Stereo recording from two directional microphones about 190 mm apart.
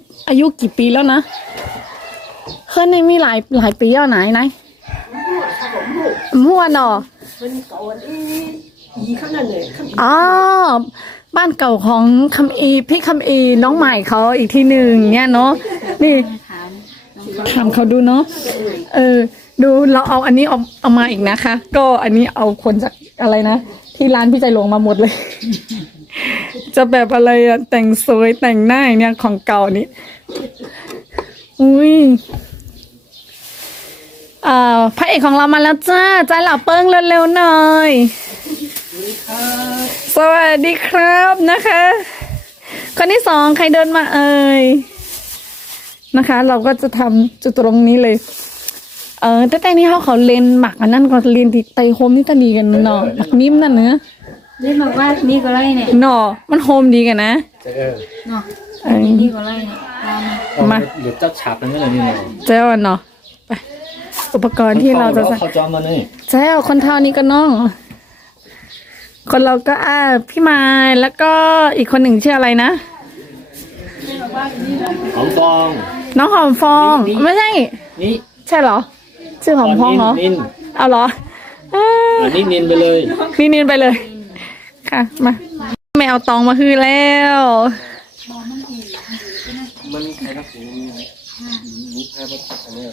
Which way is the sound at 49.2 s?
5° left (ahead or behind).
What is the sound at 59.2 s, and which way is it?
Speech, 20° left (ahead or behind).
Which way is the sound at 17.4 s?
30° left (ahead or behind).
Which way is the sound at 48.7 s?
10° left (ahead or behind).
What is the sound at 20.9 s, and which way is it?
Speech, centre (ahead or behind).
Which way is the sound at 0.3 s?
35° left (ahead or behind).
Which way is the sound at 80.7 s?
5° left (ahead or behind).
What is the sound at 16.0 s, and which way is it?
Speech, 15° left (ahead or behind).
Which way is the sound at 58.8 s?
10° left (ahead or behind).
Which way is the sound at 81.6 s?
10° left (ahead or behind).